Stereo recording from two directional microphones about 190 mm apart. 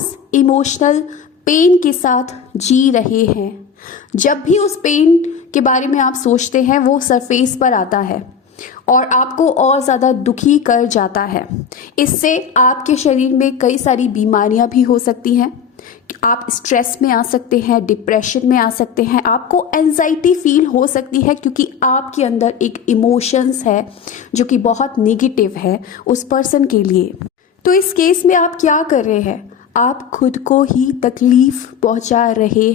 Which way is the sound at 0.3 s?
40° left (ahead or behind).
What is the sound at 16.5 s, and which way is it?
A woman's voice, 45° left (ahead or behind).